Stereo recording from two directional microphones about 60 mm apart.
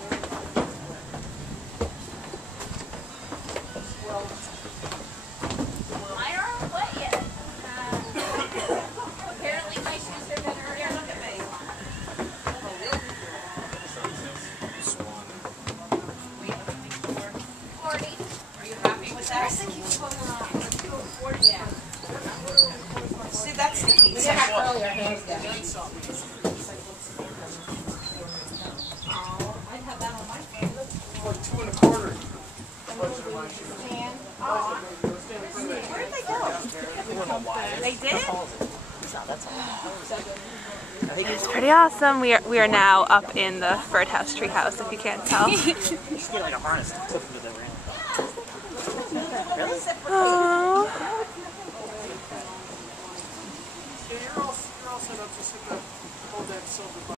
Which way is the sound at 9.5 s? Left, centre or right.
Centre.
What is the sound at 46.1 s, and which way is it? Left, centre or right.
Speech, right.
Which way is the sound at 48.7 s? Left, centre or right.
Left.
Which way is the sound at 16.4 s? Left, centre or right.
Centre.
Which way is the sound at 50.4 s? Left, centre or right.
Centre.